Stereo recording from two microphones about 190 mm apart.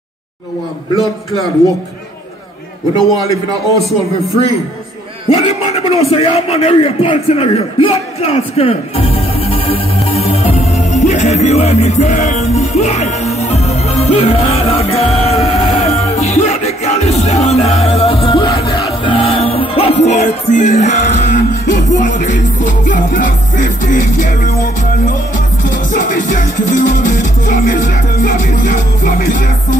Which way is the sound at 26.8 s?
45° left (ahead or behind).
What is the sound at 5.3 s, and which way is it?
A man's voice, 30° left (ahead or behind).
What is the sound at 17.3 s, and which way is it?
Music, 35° left (ahead or behind).